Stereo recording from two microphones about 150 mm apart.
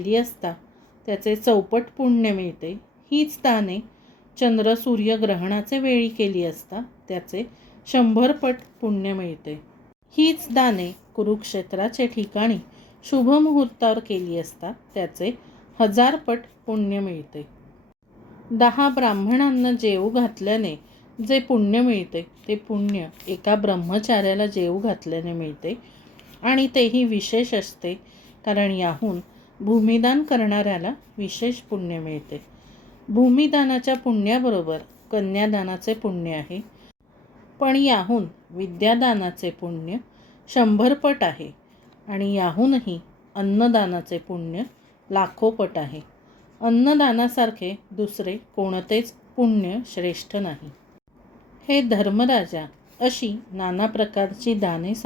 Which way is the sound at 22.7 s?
50° left (ahead or behind).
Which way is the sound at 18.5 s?
65° left (ahead or behind).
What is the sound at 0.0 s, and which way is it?
A woman's voice, 75° left (ahead or behind).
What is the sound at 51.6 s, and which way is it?
A woman's voice, 70° left (ahead or behind).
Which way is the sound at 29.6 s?
45° left (ahead or behind).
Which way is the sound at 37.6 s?
70° left (ahead or behind).